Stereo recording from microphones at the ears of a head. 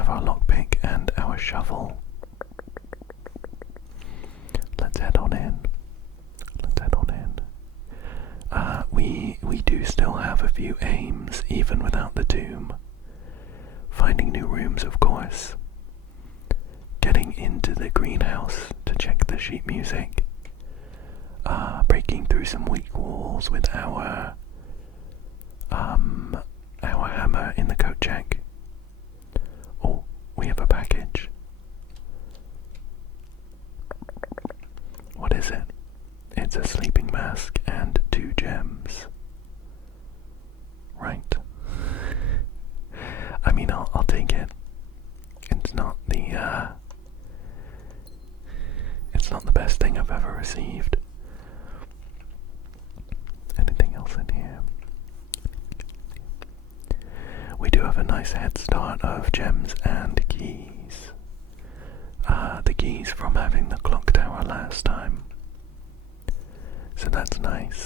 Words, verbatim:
have our lockpick and our shovel. Let's head on in. Let's head on in. Uh, we we do still have a few aims, even without the tomb. Finding new rooms, of course. Getting into the greenhouse to check the sheep music. Uh, breaking through some weak walls with our um our hammer in the coat check. Oh, we have a package. What is it? It's a sleeping mask and two gems. Right. I mean, I'll I'll take it. It's not the uh it's not the best thing I've ever received. Anything else in here? We do have a nice head start of gems and keys. Uh, the keys from having the clock tower last time. So that's nice.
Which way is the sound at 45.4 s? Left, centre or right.
Left.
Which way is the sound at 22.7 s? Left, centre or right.
Right.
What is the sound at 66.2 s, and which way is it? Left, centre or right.
Whispering, left.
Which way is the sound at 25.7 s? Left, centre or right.
Left.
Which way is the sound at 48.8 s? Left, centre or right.
Right.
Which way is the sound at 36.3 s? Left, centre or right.
Left.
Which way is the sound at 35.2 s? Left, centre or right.
Left.